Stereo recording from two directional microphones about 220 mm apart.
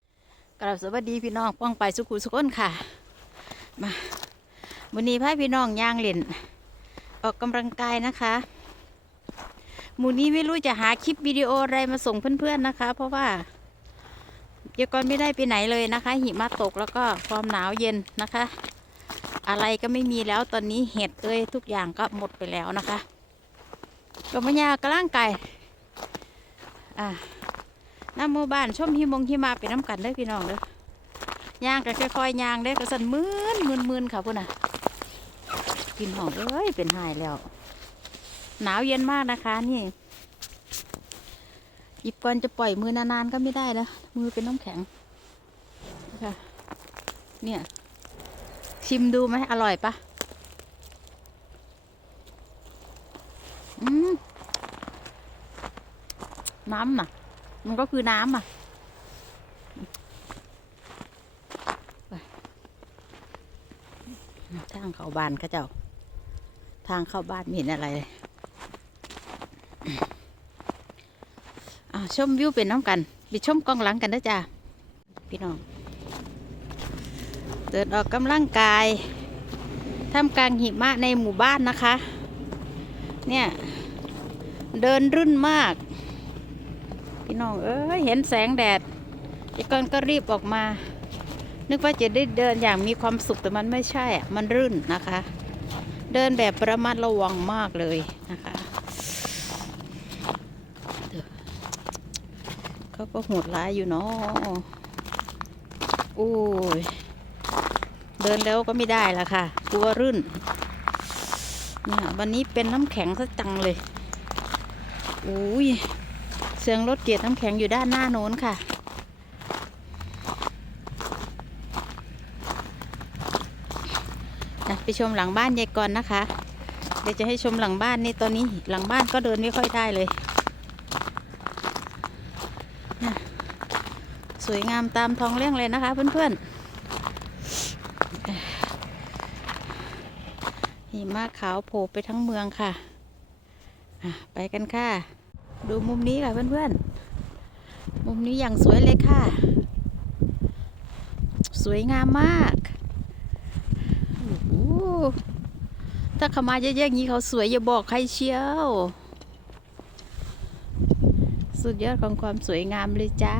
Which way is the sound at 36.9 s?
15° left (ahead or behind).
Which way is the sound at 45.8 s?
5° left (ahead or behind).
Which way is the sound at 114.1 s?
15° left (ahead or behind).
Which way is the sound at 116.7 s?
5° left (ahead or behind).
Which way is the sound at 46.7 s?
10° right (ahead or behind).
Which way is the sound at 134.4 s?
Centre (ahead or behind).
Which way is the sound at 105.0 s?
25° left (ahead or behind).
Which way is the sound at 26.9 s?
5° right (ahead or behind).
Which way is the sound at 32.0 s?
5° left (ahead or behind).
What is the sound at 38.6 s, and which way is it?
Speech, 5° left (ahead or behind).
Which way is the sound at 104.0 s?
10° left (ahead or behind).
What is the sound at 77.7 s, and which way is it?
Speech, centre (ahead or behind).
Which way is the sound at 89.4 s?
20° left (ahead or behind).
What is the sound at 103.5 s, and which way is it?
Speech, centre (ahead or behind).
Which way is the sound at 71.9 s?
Centre (ahead or behind).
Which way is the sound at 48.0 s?
15° right (ahead or behind).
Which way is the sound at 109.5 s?
20° left (ahead or behind).